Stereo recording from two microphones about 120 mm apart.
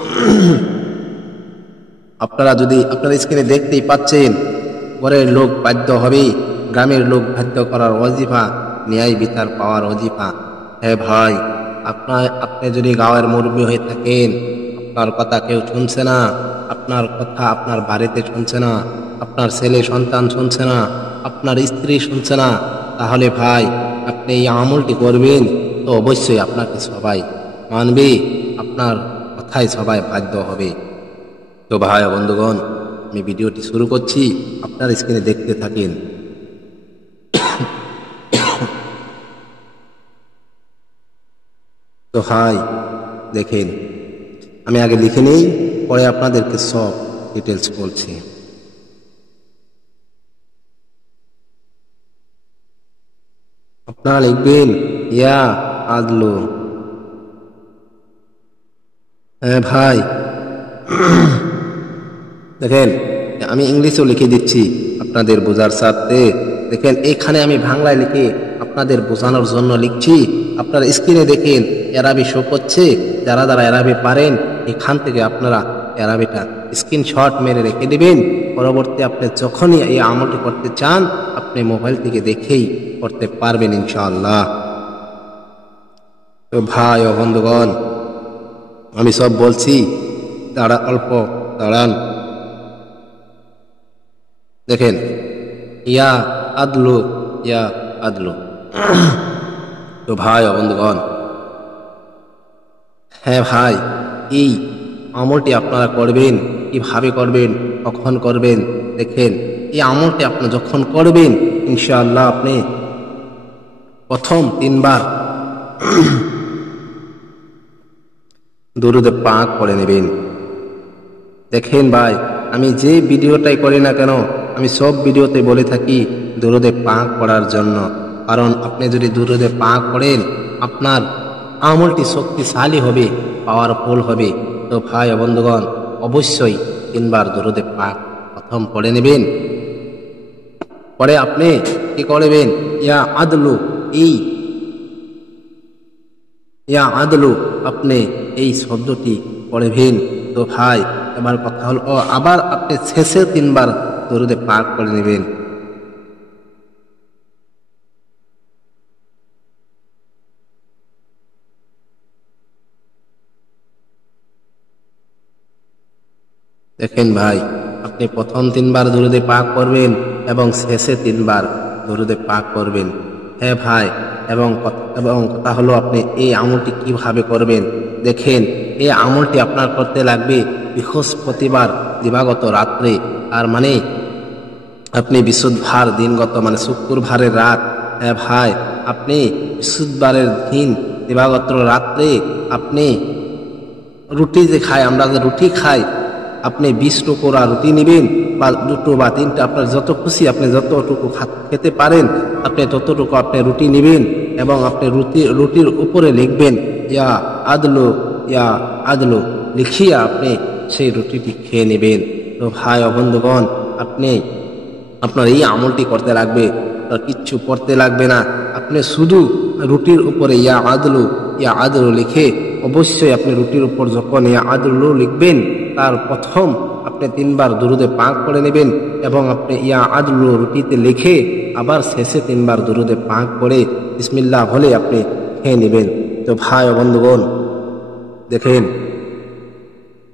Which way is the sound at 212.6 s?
5° left (ahead or behind).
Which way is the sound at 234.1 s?
10° left (ahead or behind).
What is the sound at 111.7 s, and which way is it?
A man's voice, 20° left (ahead or behind).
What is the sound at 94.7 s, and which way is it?
A man's voice, centre (ahead or behind).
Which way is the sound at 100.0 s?
15° left (ahead or behind).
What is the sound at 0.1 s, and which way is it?
Wail, 30° left (ahead or behind).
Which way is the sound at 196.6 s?
5° left (ahead or behind).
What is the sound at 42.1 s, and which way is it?
A man's voice, 30° left (ahead or behind).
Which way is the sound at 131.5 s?
Centre (ahead or behind).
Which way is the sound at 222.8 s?
15° right (ahead or behind).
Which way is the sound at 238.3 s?
20° left (ahead or behind).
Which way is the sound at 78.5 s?
15° left (ahead or behind).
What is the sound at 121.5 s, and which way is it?
A man's voice, 15° left (ahead or behind).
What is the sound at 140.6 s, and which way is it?
A man's voice, 5° right (ahead or behind).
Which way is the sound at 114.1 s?
10° left (ahead or behind).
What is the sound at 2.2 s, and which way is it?
A man's voice, centre (ahead or behind).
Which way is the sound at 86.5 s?
5° left (ahead or behind).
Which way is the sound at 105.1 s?
15° left (ahead or behind).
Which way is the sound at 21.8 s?
5° right (ahead or behind).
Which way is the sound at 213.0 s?
20° left (ahead or behind).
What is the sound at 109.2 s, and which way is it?
A man's voice, centre (ahead or behind).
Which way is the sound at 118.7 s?
15° left (ahead or behind).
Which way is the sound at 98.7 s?
10° left (ahead or behind).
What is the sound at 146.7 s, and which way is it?
A man's voice, 20° left (ahead or behind).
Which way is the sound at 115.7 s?
15° left (ahead or behind).